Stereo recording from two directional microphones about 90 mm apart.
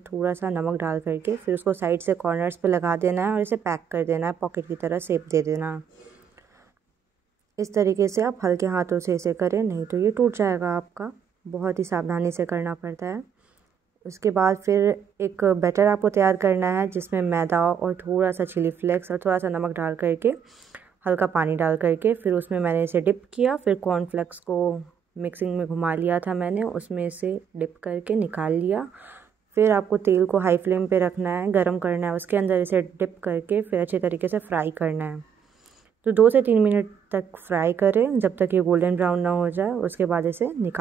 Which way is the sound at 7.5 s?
35° right (ahead or behind).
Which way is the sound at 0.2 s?
25° right (ahead or behind).